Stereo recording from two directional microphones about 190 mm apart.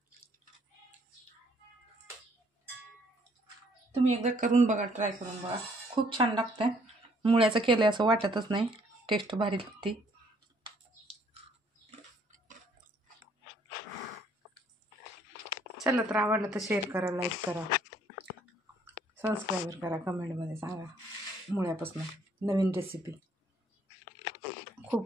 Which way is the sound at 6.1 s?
25° right (ahead or behind).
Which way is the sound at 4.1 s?
40° right (ahead or behind).